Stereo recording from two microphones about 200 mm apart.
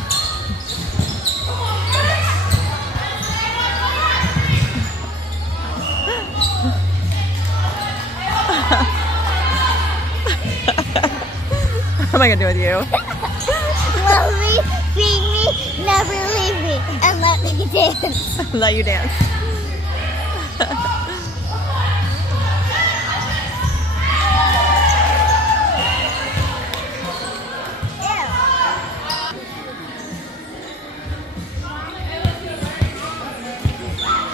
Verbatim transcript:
What am I gonna do with you? Love me, feed me, never leave me, and let me dance. Let you dance.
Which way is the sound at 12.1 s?
15° left (ahead or behind).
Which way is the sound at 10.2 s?
25° left (ahead or behind).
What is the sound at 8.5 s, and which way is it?
Music, 20° left (ahead or behind).